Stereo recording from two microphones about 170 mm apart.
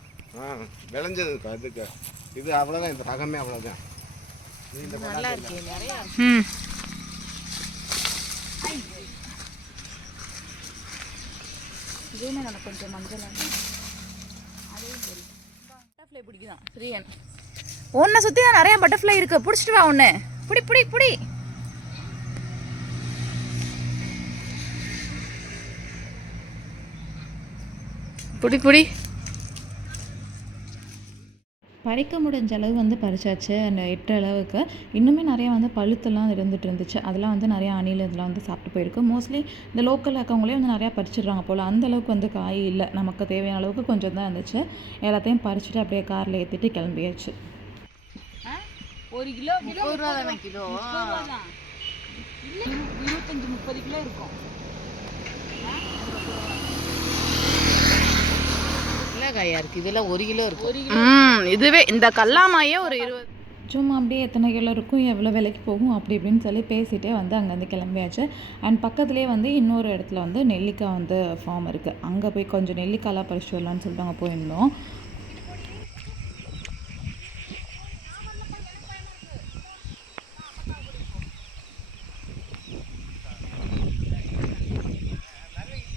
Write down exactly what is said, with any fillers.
ஆ விளைஞ்சது அதுக்கு இது அவ்வளோதான், இந்த ரகமே அவ்வளோதான். நல்லா இருக்கு நிறைய. ம் ஜீனன கொஞ்சம் மஞ்சள் அதே சரி. பட்டர்ஃப்ளை பிடிக்குதான் ஸ்ரீயன். ஒன்றை சுற்றி தான் நிறைய பட்டர்ஃப்ளை இருக்குது. பிடிச்சிட்டு வா ஒன்று. பிடி பிடி பிடி. பிடி பிடி. பறிக்க முடிஞ்ச அளவு வந்து பறிச்சாச்சு. அந்த எட்டு அளவுக்கு இன்னுமே நிறையா வந்து பழுத்தெல்லாம் இருந்துகிட்டு இருந்துச்சு. அதெல்லாம் வந்து நிறையா அணில் இதெல்லாம் வந்து சாப்பிட்டு போயிருக்கு. மோஸ்ட்லி இந்த லோக்கல் இருக்கவங்களே வந்து நிறையா பறிச்சிடுறாங்க போல். அந்தளவுக்கு வந்து காய் இல்லை, நமக்கு தேவையான அளவுக்கு கொஞ்சம் தான் இருந்துச்சு. எல்லாத்தையும் பறிச்சுட்டு அப்படியே காரில் ஏற்றிட்டு கிளம்பியாச்சு. ஒரு கிலோ முப்பது ரூபா தானே கிலோ? இருபத்தஞ்சி முப்பது கிலோ இருக்கும். காயா இருக்குது இதெல்லாம் ஒரு கிலோ இருக்கும். ம் இதுவே இந்த கல்லாமாயே ஒரு இருபது. சும்மா அப்படியே எத்தனை கிலோ இருக்கும், எவ்வளோ விலைக்கு போகும் அப்படி இப்படின்னு சொல்லி பேசிகிட்டே வந்து அங்கேருந்து கிளம்பியாச்சு. அண்ட் பக்கத்துலேயே வந்து இன்னொரு இடத்துல வந்து நெல்லிக்காய் வந்து ஃபார்ம் இருக்குது. அங்கே போய் கொஞ்சம் நெல்லிக்காயெலாம் பறிச்சு வரலான்னு சொல்லிட்டு அங்கே போயிருந்தோம்.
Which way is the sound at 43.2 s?
35° right (ahead or behind).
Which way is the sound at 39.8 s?
30° right (ahead or behind).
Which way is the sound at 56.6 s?
30° right (ahead or behind).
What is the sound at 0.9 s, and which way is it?
Speech, 40° left (ahead or behind).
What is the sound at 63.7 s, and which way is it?
A woman's voice, 30° right (ahead or behind).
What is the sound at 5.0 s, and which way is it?
Speech, 30° left (ahead or behind).